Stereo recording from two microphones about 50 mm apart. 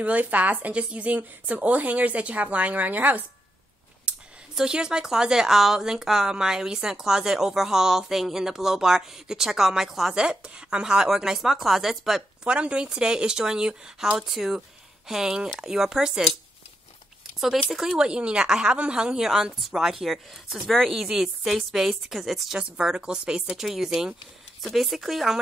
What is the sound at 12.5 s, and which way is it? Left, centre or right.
Speech, centre.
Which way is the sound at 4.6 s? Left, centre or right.
Centre.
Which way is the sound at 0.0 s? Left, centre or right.
Right.